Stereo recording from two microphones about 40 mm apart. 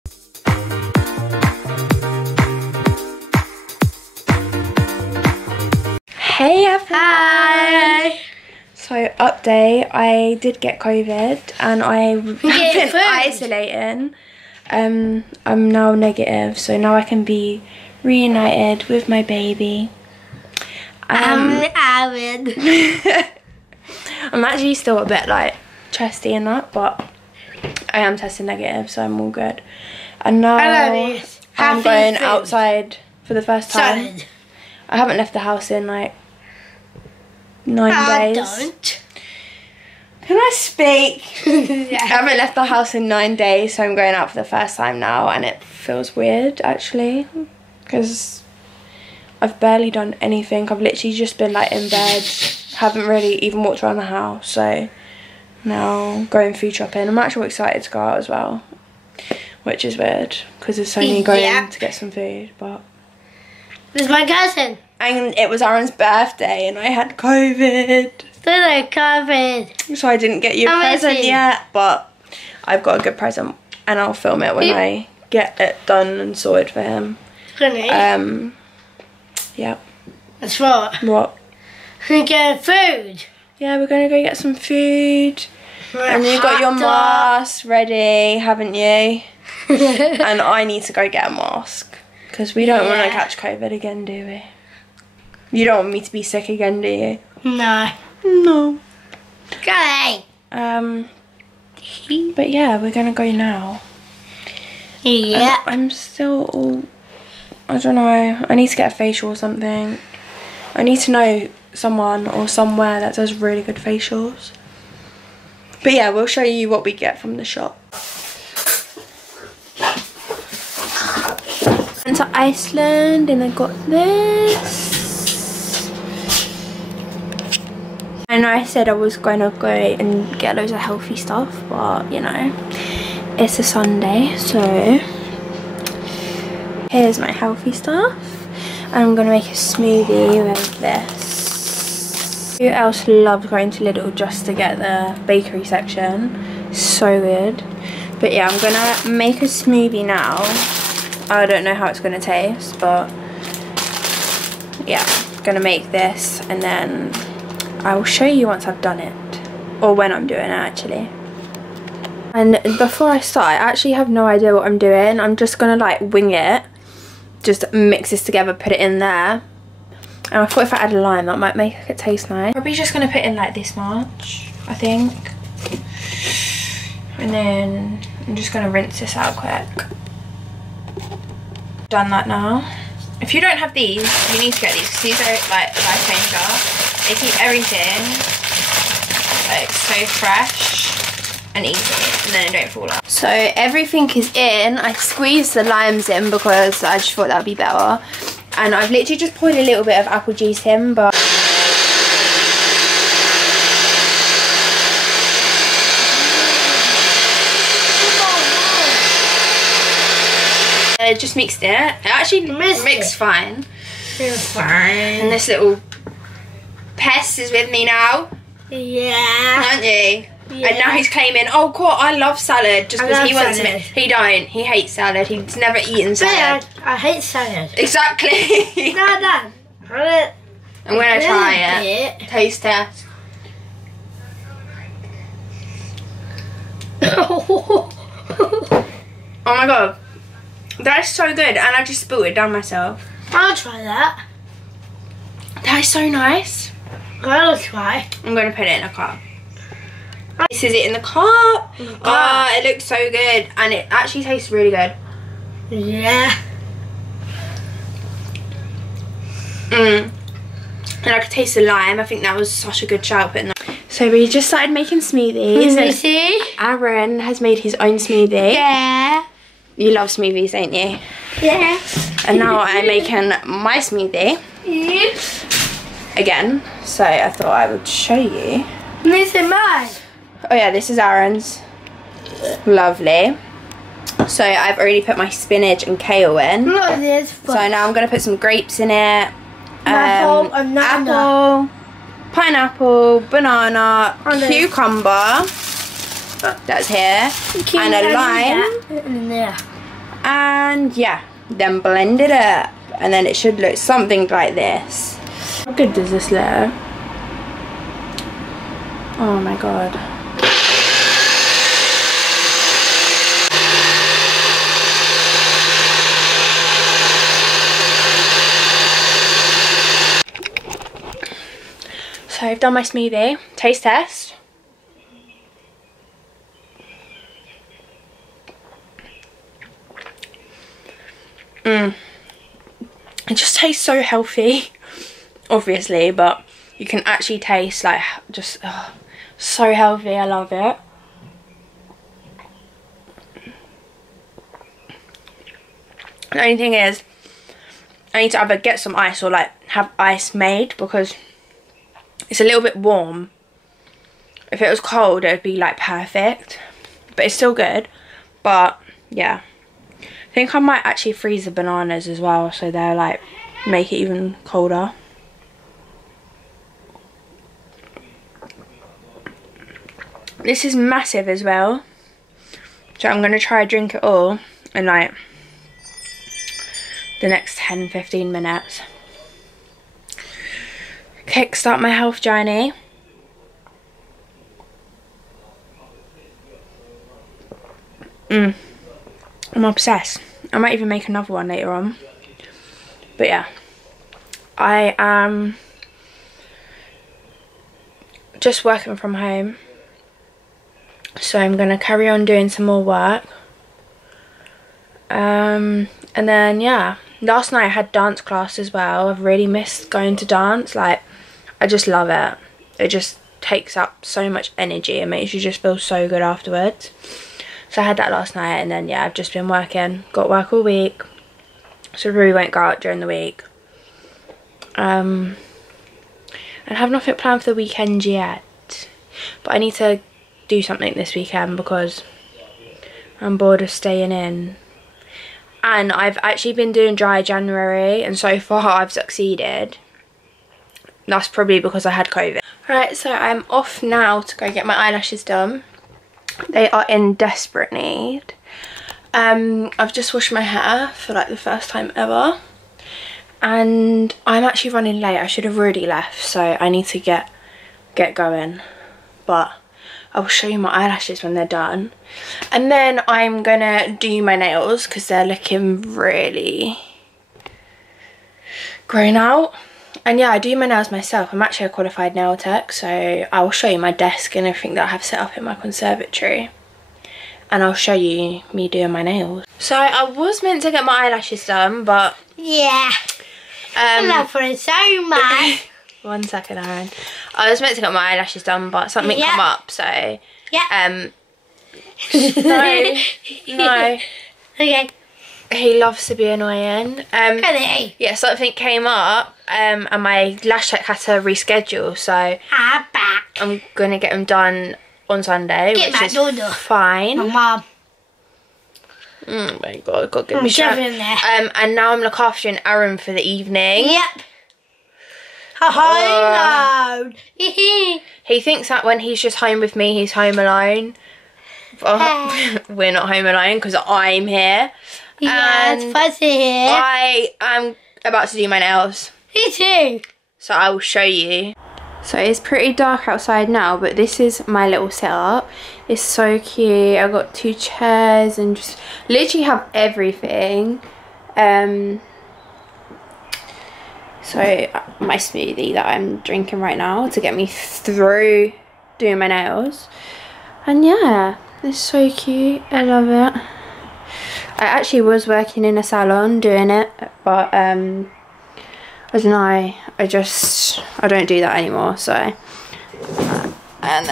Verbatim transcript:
Hey everyone! Hi! So update, I did get COVID and I've been isolating. Um, I'm now negative, so now I can be reunited with my baby. Um, I'm avid. I'm actually still a bit like chesty and that, but I am testing negative, so I'm all good. And now I'm going food. outside for the first time. Salad. I haven't left the house in like nine I days. Don't. Can I speak? Yeah. I haven't left the house in nine days, so I'm going out for the first time now, and it feels weird actually, because I've barely done anything. I've literally just been like in bed, haven't really even walked around the house. So now going food shopping. I'm actually excited to go out as well, which is weird because it's only going yeah. to get some food, but. This is my cousin. And it was Aaron's birthday and I had COVID. Still had COVID. So I didn't get you a present yet, but I've got a good present and I'll film it when Oop. I get it done and sorted for him. Honey. Um, yeah. That's what? What? We're going to get food. Yeah, we're going to go get some food. We're and you've got your mask ready, haven't you? And I need to go get a mask. Because we don't yeah. want to catch COVID again, do we? You don't want me to be sick again, do you? No. No. Okay. Um, but yeah, we're going to go now. Yeah. And I'm still all, I don't know, I need to get a facial or something. I need to know someone or somewhere that does really good facials. But yeah, we'll show you what we get from the shop. Went to Iceland and I got this. I know I said I was going to go and get loads of healthy stuff, but you know, it's a Sunday, so here's my healthy stuff. I'm going to make a smoothie with this. Who else loves going to Lidl just to get the bakery section? So good. But yeah, I'm going to make a smoothie now. I don't know how it's going to taste, but yeah, I'm going to make this and then I will show you once I've done it, or when I'm doing it actually. And before I start, I actually have no idea what I'm doing. I'm just going to like wing it, just mix this together, put it in there. And I thought if I add a lime that might make it taste nice. Probably just going to put in like this much, I think. And then I'm just going to rinse this out quick. Done that now. If you don't have these, you need to get these because these are like a life changer. They keep everything like so fresh and easy, and then it don't fall out. So everything is in. I squeezed the limes in because I just thought that would be better, and I've literally just poured a little bit of apple juice in, but I just mixed it. It actually mixed, mixed fine. It's fine. And this little pest is with me now. Yeah. Aren't you? Yeah. And now he's claiming, oh, cool, I love salad just because he wants salad. me. He don't. He hates salad. He's never eaten salad. I, I hate salad. Exactly. No, no. I'm going to try it. Bit. Taste test. Oh my god. That is so good, and I just spilled it down myself. I'll try that. That is so nice. I'll try. I'm going to put it in a cup. This is it in the cup. Oh, it looks so good, and it actually tastes really good. Yeah. Mmm. And I could taste the lime. I think that was such a good shout putting that. So we just started making smoothies. You see? Aaron has made his own smoothie. Yeah. You love smoothies, don't you? Yes. And now I'm making my smoothie. Yes. Again. So I thought I would show you. This is mine. Oh yeah, this is Aaron's. Lovely. So I've already put my spinach and kale in. Look, this so now I'm going to put some grapes in it. Um, apple, apple, pineapple, banana, and cucumber. That's here. And a lime. And yeah, then blend it up. And then it should look something like this. How good does this look? Oh my god. So I've done my smoothie. Taste test. Mmm. It just tastes so healthy, obviously, but you can actually taste like just oh, so healthy. I love it. The only thing is, I need to either get some ice or like have ice made because it's a little bit warm. If it was cold, it would be like perfect, but it's still good. But yeah. I think I might actually freeze the bananas as well, so they're like make it even colder. This is massive as well, so I'm gonna try to drink it all in like the next ten fifteen minutes. Kickstart my health journey. Mm. I'm obsessed. I might even make another one later on. But yeah, I am just working from home, so I'm gonna carry on doing some more work. Um, and then yeah, last night I had dance class as well. I've really missed going to dance. Like, I just love it. It just takes up so much energy and makes you just feel so good afterwards. So I had that last night, and then yeah, I've just been working. Got work all week, so really won't go out during the week. Um, and have nothing planned for the weekend yet. But I need to do something this weekend because I'm bored of staying in. And I've actually been doing dry January, and so far I've succeeded. That's probably because I had COVID. Right, so I'm off now to go get my eyelashes done. They are in desperate need. Um, I've just washed my hair for like the first time ever, and I'm actually running late. I should have already left, so I need to get get going. But I will show you my eyelashes when they're done, and then I'm gonna do my nails because they're looking really grown out. And yeah, I do my nails myself. I'm actually a qualified nail tech, so I will show you my desk and everything that I have set up in my conservatory. And I'll show you me doing my nails. So I was meant to get my eyelashes done, but yeah, um, I love for it so much. One second, Aaron. I was meant to get my eyelashes done, but something yeah. come up, so yeah. Um, no, no. Okay. He loves to be annoying. Um, Can he? Yeah, something came up, um, and my lash tech had to reschedule, so I'm back. I'm gonna get them done on Sunday, get which is order. fine. My mum. Oh my god, God, give me shut. Um, and now I'm look after Aaron for the evening. Yep. Home alone. He thinks that when he's just home with me, he's home alone. Well, we're not home alone because I'm here. Yeah, and fuzzy here. I am about to do my nails. Me too. So I will show you. So it's pretty dark outside now, but this is my little setup. It's so cute. I've got two chairs and just literally have everything. Um, so my smoothie that I'm drinking right now to get me through doing my nails. And yeah, it's so cute. I love it. I actually was working in a salon doing it, but um, I don't know, I just, I don't do that anymore, so, uh, and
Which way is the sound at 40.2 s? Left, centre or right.
Centre.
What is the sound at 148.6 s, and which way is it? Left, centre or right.
Speech, centre.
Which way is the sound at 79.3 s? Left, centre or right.
Centre.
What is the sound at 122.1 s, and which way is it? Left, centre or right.
Speech, centre.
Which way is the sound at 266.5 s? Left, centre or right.
Centre.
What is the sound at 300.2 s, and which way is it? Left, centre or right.
Speech, centre.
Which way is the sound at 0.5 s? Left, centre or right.
Centre.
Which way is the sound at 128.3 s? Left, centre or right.
Centre.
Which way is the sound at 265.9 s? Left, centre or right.
Centre.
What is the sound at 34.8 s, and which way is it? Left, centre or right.
Speech, centre.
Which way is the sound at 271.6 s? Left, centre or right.
Centre.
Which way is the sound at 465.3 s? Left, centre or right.
Right.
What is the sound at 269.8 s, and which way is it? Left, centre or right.
A woman's voice, left.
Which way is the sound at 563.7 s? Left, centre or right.
Centre.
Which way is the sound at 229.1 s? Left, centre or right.
Centre.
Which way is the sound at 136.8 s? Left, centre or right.
Centre.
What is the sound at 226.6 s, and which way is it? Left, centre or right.
A child's voice, centre.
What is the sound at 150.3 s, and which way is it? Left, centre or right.
Speech, right.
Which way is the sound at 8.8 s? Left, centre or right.
Centre.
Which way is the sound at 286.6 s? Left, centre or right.
Left.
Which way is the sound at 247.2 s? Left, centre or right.
Centre.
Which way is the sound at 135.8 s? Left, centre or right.
Centre.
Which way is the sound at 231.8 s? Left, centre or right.
Centre.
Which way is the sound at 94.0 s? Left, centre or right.
Centre.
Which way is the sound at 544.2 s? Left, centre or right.
Centre.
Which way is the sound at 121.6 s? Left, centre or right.
Left.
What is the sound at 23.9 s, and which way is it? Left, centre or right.
A woman's voice, centre.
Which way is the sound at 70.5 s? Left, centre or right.
Centre.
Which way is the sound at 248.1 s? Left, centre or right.
Centre.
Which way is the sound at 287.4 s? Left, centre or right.
Centre.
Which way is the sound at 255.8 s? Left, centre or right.
Right.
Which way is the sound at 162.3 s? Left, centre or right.
Centre.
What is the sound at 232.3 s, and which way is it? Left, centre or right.
A woman's voice, centre.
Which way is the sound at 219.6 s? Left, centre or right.
Centre.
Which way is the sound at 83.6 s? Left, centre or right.
Centre.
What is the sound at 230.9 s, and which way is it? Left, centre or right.
A woman's voice, centre.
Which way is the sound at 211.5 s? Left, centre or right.
Centre.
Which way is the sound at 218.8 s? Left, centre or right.
Centre.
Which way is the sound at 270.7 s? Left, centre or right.
Centre.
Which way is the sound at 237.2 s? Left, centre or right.
Centre.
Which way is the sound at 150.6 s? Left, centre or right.
Centre.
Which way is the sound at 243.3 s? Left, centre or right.
Centre.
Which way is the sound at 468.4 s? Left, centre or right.
Centre.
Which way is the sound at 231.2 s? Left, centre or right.
Centre.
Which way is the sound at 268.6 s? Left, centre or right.
Centre.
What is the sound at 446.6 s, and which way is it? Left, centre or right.
Speech, centre.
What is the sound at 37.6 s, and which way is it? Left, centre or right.
A woman's voice, centre.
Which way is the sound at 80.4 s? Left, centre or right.
Centre.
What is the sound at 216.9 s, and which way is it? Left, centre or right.
A woman's voice, centre.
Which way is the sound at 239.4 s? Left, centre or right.
Centre.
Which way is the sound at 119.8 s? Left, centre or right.
Centre.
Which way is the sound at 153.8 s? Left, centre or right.
Centre.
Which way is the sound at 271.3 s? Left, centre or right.
Centre.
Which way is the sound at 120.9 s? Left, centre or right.
Left.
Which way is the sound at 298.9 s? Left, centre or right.
Left.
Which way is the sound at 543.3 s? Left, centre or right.
Centre.